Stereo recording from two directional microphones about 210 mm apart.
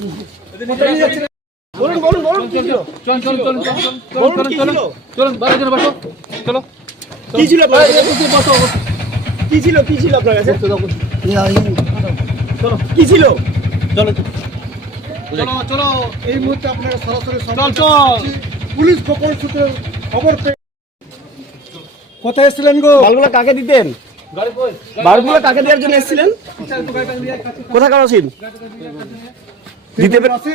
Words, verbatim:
বলুন বলুন বলুন কি ছিল? চল চল চল চল চল চল চল বারো জন বসো চলো কি ছিল বসো কি ছিল কি ছিল আপনার কাছে? চলো কি ছিল? চলো চলো চলো এই মুহূর্তে আপনারা সরাসরি চল চল পুলিশ গোপন সূত্রে খবর পেয়ে কোথায় এসেছিলেন গো? মালগুলো কাকে দিতেন? বারগুলো কাকে দেওয়ার জন্য এসেছিলেন? কোথাকার আছেন দিতে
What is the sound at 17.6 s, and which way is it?
A man's voice, 20° left (ahead or behind).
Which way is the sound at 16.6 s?
55° right (ahead or behind).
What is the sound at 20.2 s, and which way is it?
A woman's voice, 35° right (ahead or behind).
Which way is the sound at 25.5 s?
40° right (ahead or behind).